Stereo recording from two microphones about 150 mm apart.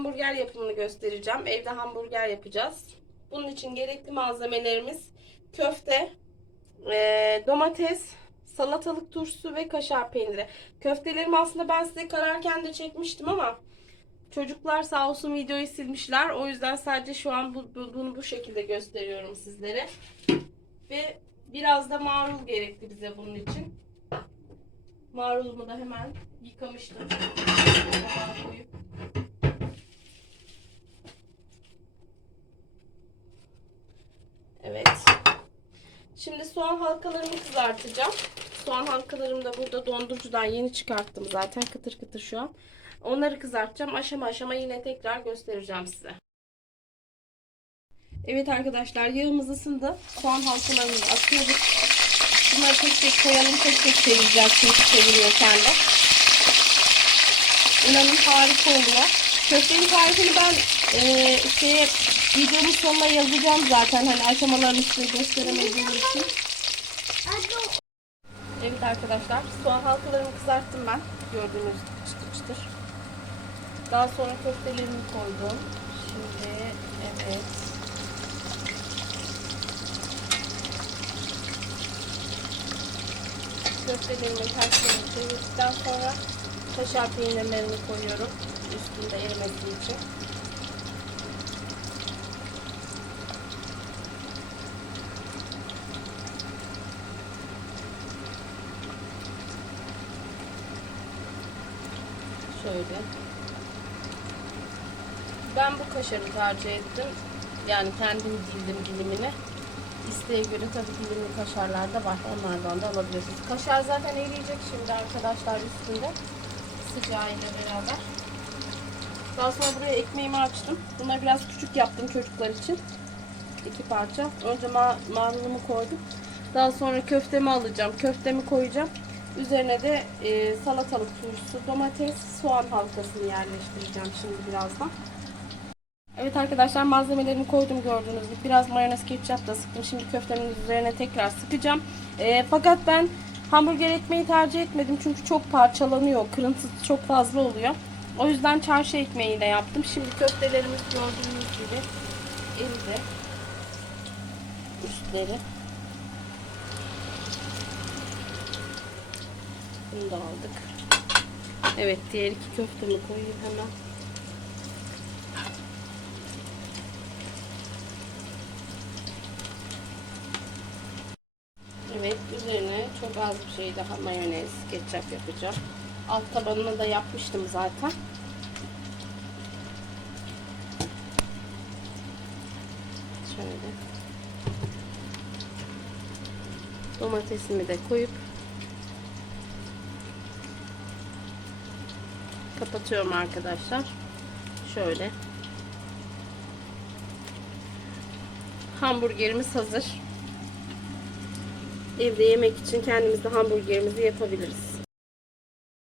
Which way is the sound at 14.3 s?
10° right (ahead or behind).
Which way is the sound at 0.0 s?
25° right (ahead or behind).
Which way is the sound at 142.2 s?
10° right (ahead or behind).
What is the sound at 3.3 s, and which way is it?
A woman's voice, 45° right (ahead or behind).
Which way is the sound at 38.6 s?
30° right (ahead or behind).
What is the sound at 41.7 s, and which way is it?
Speech, 35° right (ahead or behind).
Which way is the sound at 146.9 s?
Centre (ahead or behind).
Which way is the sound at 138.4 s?
10° left (ahead or behind).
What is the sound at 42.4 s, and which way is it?
Speech, 15° right (ahead or behind).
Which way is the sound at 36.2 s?
45° right (ahead or behind).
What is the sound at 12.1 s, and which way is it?
A woman's voice, 40° right (ahead or behind).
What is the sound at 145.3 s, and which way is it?
A woman's voice, 20° right (ahead or behind).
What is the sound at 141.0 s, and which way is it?
Speech, 5° left (ahead or behind).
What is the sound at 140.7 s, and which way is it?
Speech, 15° right (ahead or behind).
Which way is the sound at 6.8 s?
15° right (ahead or behind).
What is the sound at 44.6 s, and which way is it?
Speech, 30° right (ahead or behind).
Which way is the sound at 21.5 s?
65° right (ahead or behind).